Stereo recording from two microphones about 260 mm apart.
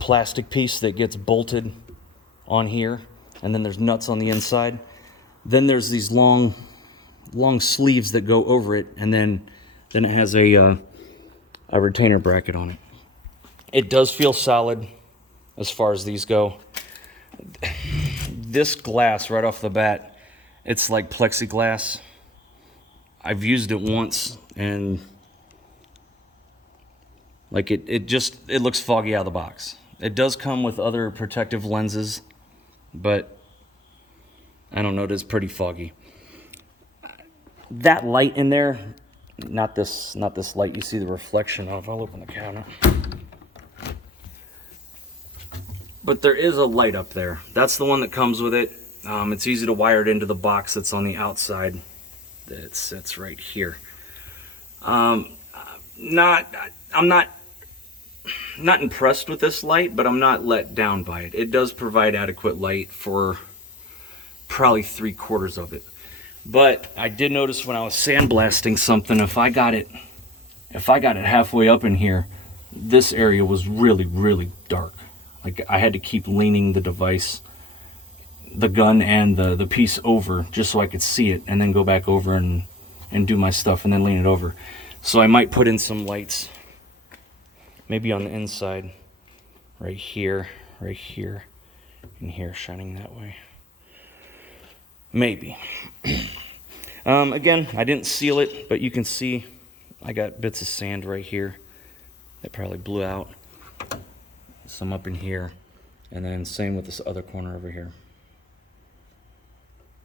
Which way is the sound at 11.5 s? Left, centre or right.
Left.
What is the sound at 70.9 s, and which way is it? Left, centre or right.
Speech, left.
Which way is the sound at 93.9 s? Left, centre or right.
Centre.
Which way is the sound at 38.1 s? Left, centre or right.
Centre.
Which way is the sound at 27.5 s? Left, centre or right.
Centre.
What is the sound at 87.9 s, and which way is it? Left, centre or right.
Speech, centre.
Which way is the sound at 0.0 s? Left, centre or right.
Centre.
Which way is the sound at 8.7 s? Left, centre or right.
Centre.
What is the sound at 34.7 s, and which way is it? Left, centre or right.
Speech, centre.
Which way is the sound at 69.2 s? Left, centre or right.
Left.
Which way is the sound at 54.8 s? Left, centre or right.
Centre.